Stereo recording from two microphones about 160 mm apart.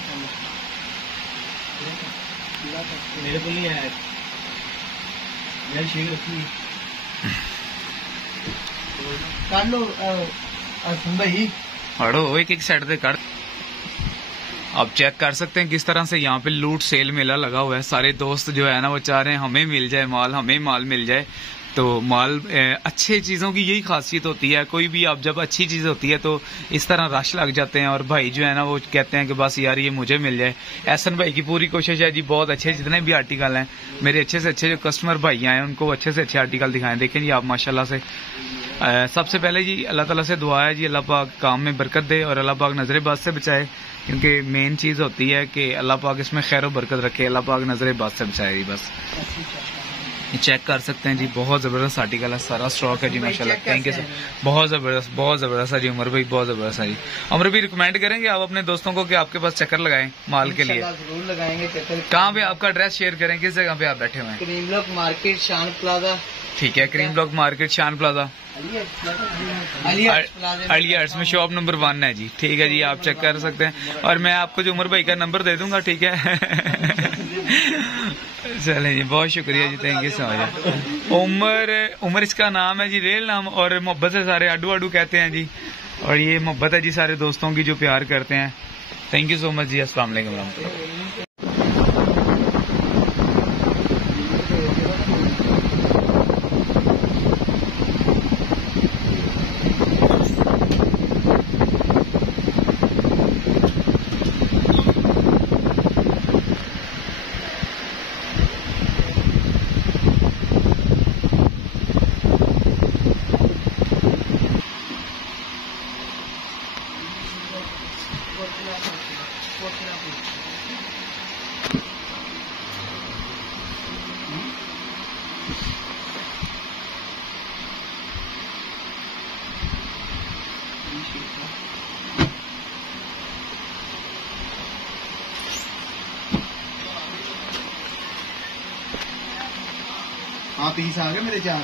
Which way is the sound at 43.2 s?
15° left (ahead or behind).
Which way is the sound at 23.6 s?
Centre (ahead or behind).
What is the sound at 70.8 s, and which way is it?
A man's voice, 5° right (ahead or behind).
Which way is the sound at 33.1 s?
15° left (ahead or behind).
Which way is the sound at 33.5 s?
Centre (ahead or behind).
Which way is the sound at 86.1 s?
15° left (ahead or behind).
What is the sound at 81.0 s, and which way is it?
A man's voice, centre (ahead or behind).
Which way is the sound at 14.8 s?
Centre (ahead or behind).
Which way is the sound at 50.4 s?
Centre (ahead or behind).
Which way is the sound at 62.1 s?
Centre (ahead or behind).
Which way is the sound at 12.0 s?
5° left (ahead or behind).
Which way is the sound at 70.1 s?
5° right (ahead or behind).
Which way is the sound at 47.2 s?
15° left (ahead or behind).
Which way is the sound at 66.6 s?
Centre (ahead or behind).